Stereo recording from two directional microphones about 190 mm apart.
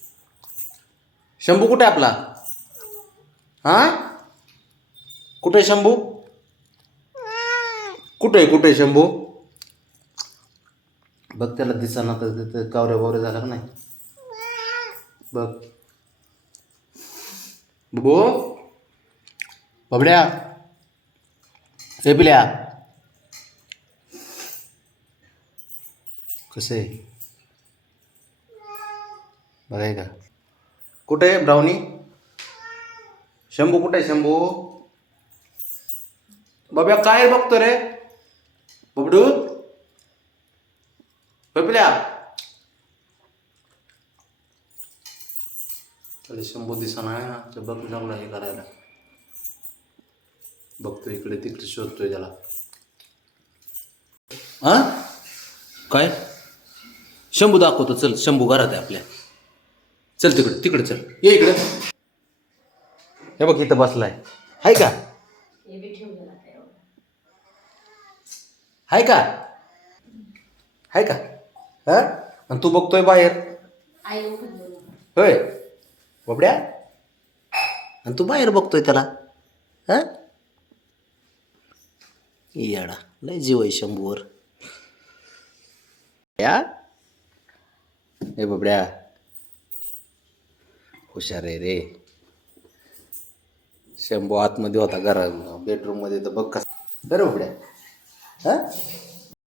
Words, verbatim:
शंभू कुठे आपला? हां कुठे शंभू? कुठे कुठे शंभू? बघ त्याला दिसना तर तिथे कावऱ्या बावऱ्या झाला का नाही बघ. बबो बबड्या हे पिल्या कसे बघाय का? कुठे आहे ब्राउनी? शंभू कुठे आहे शंभू? बाब्या काय बघतो रे बबडू? पिल्या अरे शंभू दिसना आहे बघ जमला हे करायला. बघतो इकडे तिकडे शोधतोय त्याला. हा काय शंभू दाखवतो चल. शंभू घरात आहे आपल्या. चल तिकडे तिकडे चल ये इकडे. हे बघ इथं बसलाय हाय का? हाय का? हाय का? हा आणि तू बघतोय बाहेर होय बबड्या आणि तू बाहेर बघतोय त्याला. हा येडा लय जीव आहे शंभूवर. या हे बबड्या हुशार आहे रे. शंभू आतमध्ये होता घरा बेडरूम मध्ये तर बघ कसा बरं बबड्या. हा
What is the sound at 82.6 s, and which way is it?
Speech, 25° left (ahead or behind).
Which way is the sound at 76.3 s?
25° left (ahead or behind).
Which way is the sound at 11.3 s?
5° left (ahead or behind).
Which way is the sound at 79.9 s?
25° left (ahead or behind).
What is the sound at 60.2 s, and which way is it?
Speech, 30° left (ahead or behind).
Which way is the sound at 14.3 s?
45° right (ahead or behind).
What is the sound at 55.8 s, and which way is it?
A man's voice, 35° left (ahead or behind).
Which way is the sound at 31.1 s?
20° left (ahead or behind).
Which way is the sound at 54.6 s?
30° left (ahead or behind).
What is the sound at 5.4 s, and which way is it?
Speech, 30° left (ahead or behind).